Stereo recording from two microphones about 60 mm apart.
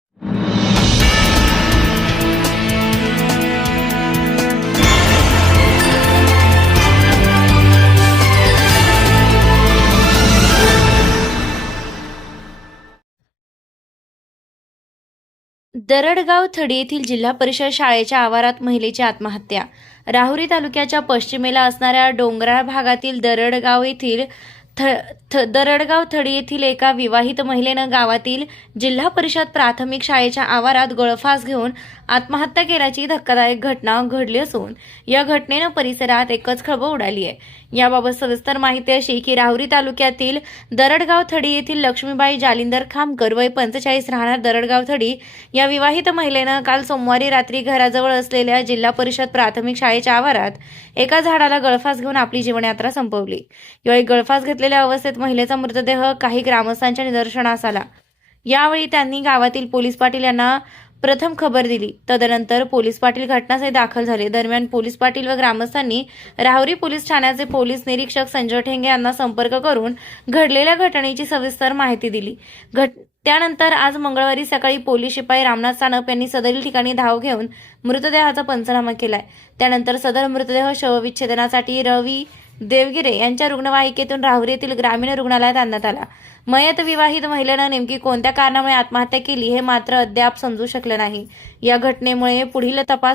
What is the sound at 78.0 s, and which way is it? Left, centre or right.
A woman's voice, left.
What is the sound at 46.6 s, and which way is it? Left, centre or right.
A woman's voice, centre.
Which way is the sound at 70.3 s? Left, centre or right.
Left.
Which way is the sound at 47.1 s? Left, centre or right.
Centre.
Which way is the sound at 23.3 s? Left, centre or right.
Centre.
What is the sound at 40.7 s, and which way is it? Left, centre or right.
A woman's voice, centre.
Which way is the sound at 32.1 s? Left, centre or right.
Centre.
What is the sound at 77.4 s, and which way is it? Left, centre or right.
A woman's voice, left.